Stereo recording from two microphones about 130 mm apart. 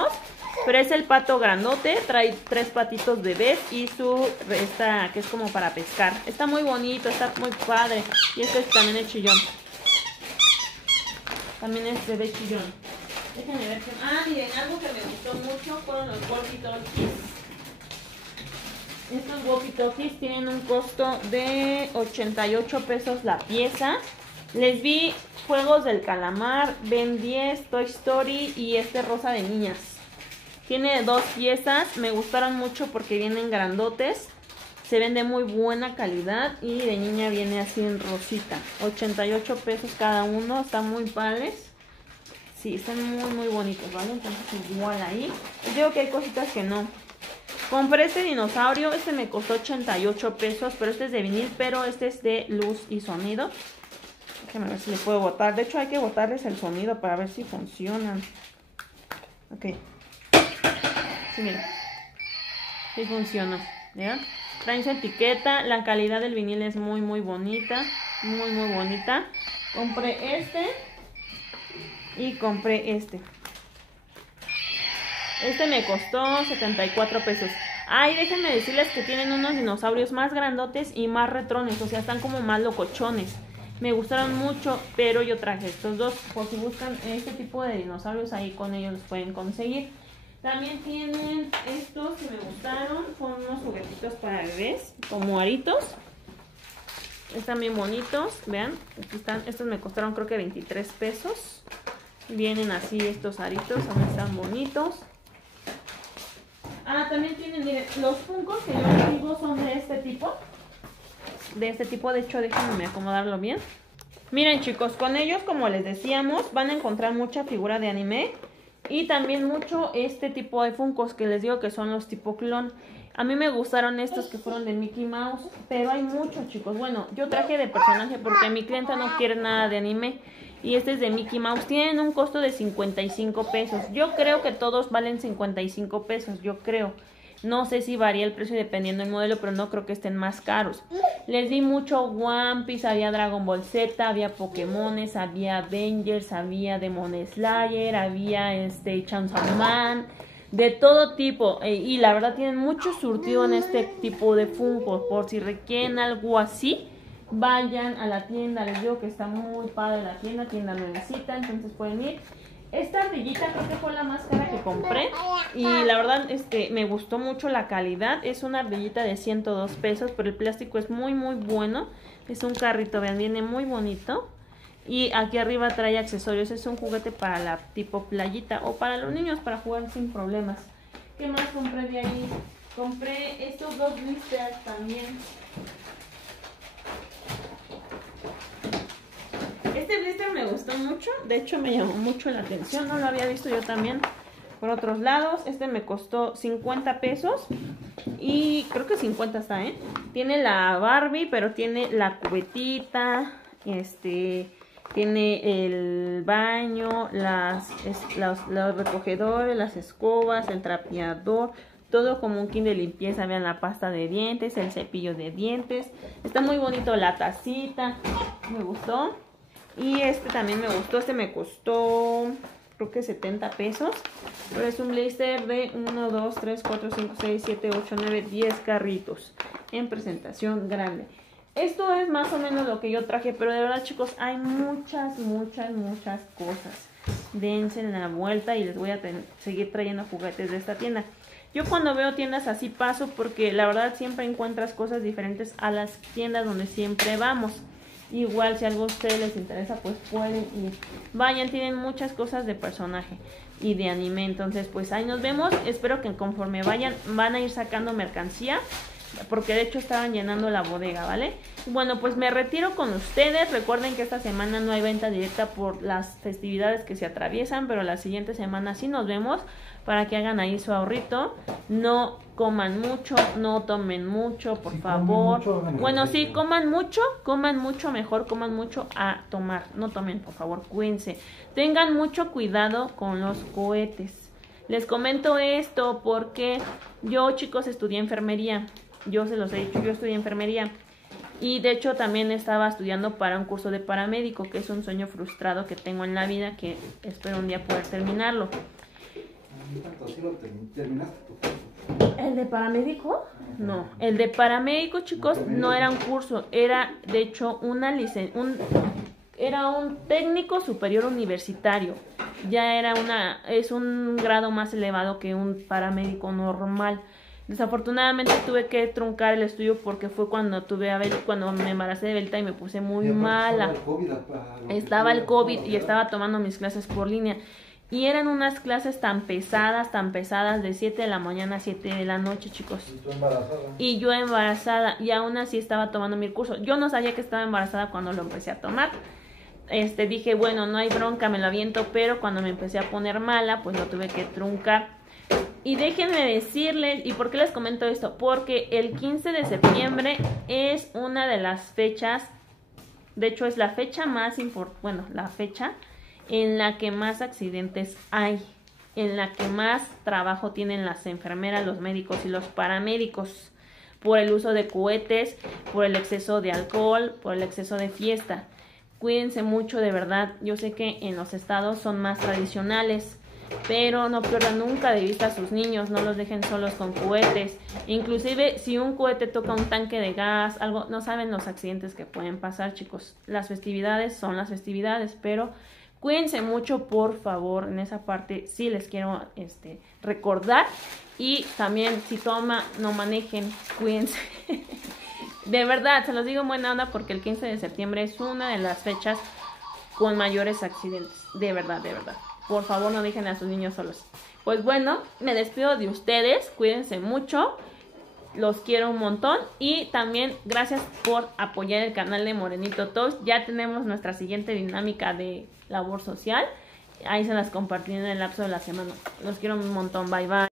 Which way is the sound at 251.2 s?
5° right (ahead or behind).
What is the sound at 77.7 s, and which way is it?
A woman's voice, 5° left (ahead or behind).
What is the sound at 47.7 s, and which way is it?
Speech, 5° left (ahead or behind).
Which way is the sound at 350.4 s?
5° right (ahead or behind).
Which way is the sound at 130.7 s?
10° left (ahead or behind).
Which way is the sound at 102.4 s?
5° left (ahead or behind).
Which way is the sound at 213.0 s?
15° left (ahead or behind).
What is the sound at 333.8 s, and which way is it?
A woman's voice, 5° right (ahead or behind).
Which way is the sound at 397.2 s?
5° right (ahead or behind).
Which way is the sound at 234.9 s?
20° right (ahead or behind).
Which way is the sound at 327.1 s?
Centre (ahead or behind).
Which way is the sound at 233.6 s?
5° right (ahead or behind).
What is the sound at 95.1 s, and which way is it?
Speech, 50° right (ahead or behind).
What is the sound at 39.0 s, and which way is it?
Speech, 10° left (ahead or behind).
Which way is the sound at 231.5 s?
10° right (ahead or behind).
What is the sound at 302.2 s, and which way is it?
Speech, 15° right (ahead or behind).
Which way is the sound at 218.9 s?
5° right (ahead or behind).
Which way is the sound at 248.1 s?
15° right (ahead or behind).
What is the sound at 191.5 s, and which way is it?
Speech, 90° right.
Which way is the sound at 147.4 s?
15° right (ahead or behind).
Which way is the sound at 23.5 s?
5° left (ahead or behind).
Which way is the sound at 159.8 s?
25° right (ahead or behind).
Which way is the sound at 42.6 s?
5° left (ahead or behind).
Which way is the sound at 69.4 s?
30° right (ahead or behind).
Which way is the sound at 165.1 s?
40° right (ahead or behind).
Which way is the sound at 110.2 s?
20° right (ahead or behind).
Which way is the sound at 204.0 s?
5° left (ahead or behind).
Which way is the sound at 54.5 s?
10° left (ahead or behind).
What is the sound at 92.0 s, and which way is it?
Speech, 30° right (ahead or behind).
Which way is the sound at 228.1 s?
Centre (ahead or behind).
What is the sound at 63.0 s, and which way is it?
Speech, 15° left (ahead or behind).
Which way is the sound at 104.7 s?
15° right (ahead or behind).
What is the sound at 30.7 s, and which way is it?
A woman's voice, 10° left (ahead or behind).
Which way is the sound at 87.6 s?
Centre (ahead or behind).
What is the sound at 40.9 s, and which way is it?
A woman's voice, centre (ahead or behind).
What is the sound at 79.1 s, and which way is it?
A woman's voice, 10° left (ahead or behind).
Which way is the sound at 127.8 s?
35° right (ahead or behind).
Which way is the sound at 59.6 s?
10° left (ahead or behind).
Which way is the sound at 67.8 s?
25° right (ahead or behind).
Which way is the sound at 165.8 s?
5° right (ahead or behind).